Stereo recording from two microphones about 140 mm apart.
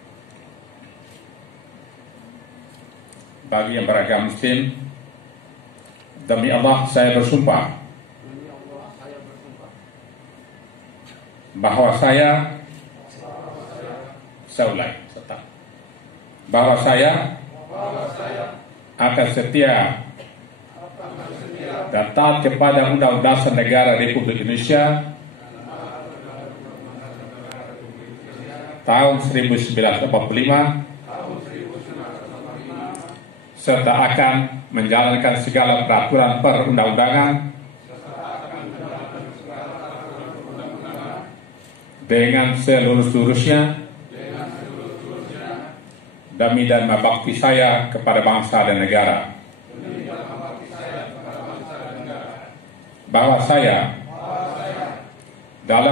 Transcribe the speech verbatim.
Bagi yang beragama Muslim, demi Allah saya bersumpah bahwa saya saya ulangi, bahwa saya akan setia dan taat kepada Undang-Undang Dasar Negara Republik Indonesia tahun seribu sembilan ratus empat puluh lima serta akan menjalankan segala peraturan perundang-undangan dengan seluruh-seluruhnya demi dan mengabdi saya kepada bangsa dan negara. Bahwa saya dalam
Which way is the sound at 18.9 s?
75° left (ahead or behind).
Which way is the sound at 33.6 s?
70° left (ahead or behind).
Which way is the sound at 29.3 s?
90° left.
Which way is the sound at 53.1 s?
50° left (ahead or behind).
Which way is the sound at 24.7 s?
90° left.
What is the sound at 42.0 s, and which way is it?
A man's voice, 65° left (ahead or behind).